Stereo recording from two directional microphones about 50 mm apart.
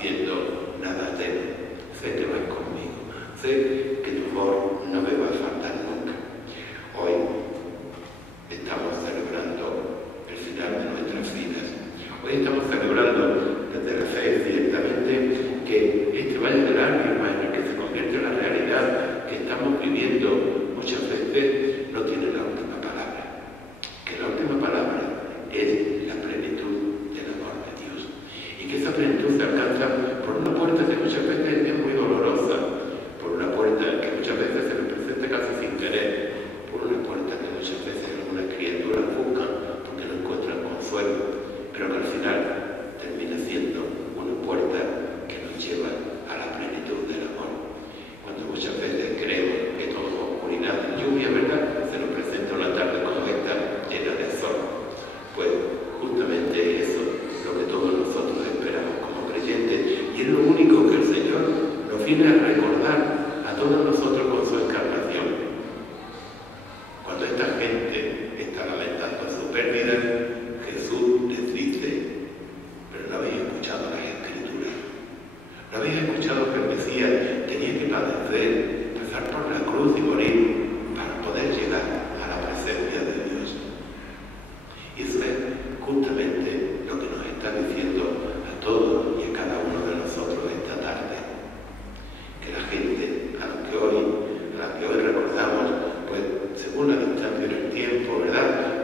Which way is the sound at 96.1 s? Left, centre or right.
Right.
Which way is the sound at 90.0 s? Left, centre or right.
Right.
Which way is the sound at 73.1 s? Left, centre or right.
Right.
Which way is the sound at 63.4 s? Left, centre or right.
Right.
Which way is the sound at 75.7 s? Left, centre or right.
Right.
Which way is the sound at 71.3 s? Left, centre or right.
Right.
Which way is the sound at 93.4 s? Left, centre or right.
Right.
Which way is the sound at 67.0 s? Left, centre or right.
Right.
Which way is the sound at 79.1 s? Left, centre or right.
Right.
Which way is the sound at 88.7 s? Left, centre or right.
Right.